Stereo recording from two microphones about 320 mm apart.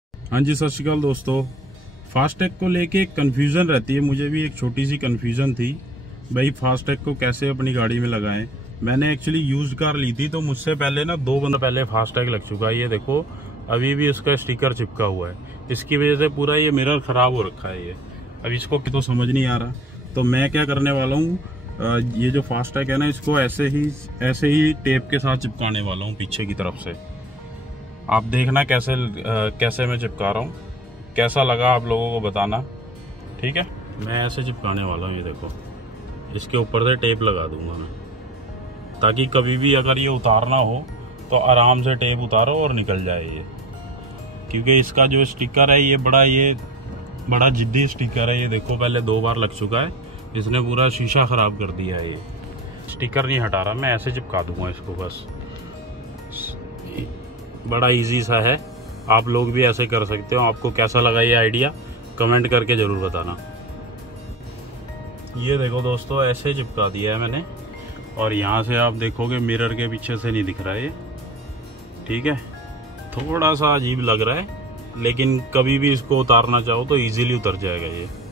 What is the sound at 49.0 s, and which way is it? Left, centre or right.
Speech, right.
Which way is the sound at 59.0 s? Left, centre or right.
Centre.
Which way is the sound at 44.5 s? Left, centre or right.
Right.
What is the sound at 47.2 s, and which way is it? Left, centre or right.
Speech, right.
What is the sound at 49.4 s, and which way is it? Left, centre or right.
A man's voice, centre.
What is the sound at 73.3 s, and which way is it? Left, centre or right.
Speech, centre.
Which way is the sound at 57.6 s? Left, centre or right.
Centre.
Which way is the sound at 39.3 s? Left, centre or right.
Centre.